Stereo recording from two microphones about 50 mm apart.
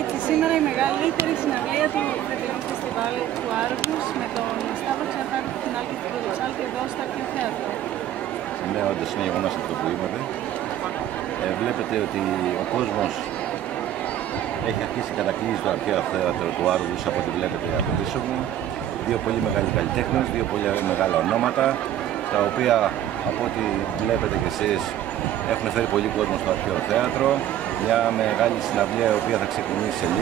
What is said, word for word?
Σήμερα η μεγαλύτερη συναυλία του Βρετανικού Φεστιβάλ του Άργους με τον Σταύρο Ξαρχάκη και την Άλκη Πρωτοψάλτη εδώ στο Αρχαίο Θέατρο. Ναι, όντως είναι γεγονός αυτό που είπατε. Ε, βλέπετε ότι ο κόσμος έχει αρχίσει κατακλείσει το Αρχαίο Θέατρο του Άργους από ό,τι βλέπετε από πίσω μου. Δύο πολύ μεγάλοι καλλιτέχνες, δύο πολύ μεγάλα ονόματα, τα οποία από ό,τι βλέπετε κι εσείς έχουν φέρει πολύ κόσμο στο Αρχαίο Θέατρο. Μια μεγάλη συναυλία η οποία θα ξεκινήσει σε λίγο.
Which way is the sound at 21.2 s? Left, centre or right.
Centre.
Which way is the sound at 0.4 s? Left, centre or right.
Right.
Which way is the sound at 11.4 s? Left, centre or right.
Centre.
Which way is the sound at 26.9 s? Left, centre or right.
Centre.